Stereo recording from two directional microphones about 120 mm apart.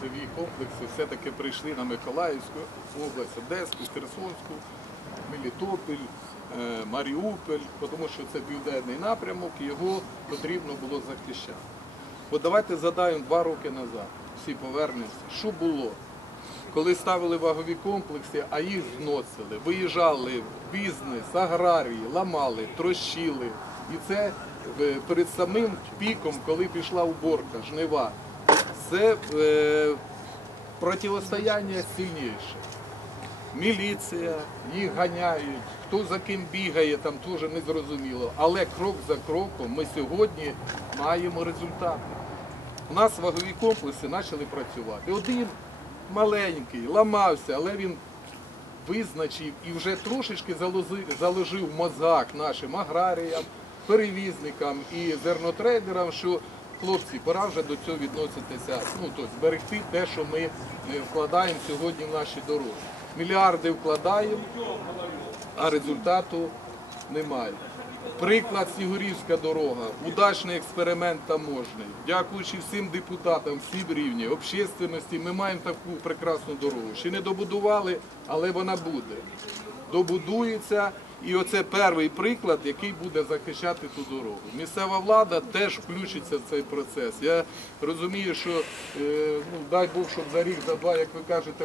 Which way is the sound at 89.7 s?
5° left (ahead or behind).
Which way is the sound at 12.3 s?
10° left (ahead or behind).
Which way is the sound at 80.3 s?
Centre (ahead or behind).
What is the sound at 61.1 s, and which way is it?
Speech, centre (ahead or behind).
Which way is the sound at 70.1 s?
Centre (ahead or behind).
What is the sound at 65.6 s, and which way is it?
Speech, 5° left (ahead or behind).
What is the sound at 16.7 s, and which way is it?
A man's voice, centre (ahead or behind).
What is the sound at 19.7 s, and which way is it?
A man's voice, centre (ahead or behind).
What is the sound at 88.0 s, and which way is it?
A man's voice, 5° left (ahead or behind).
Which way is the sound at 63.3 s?
Centre (ahead or behind).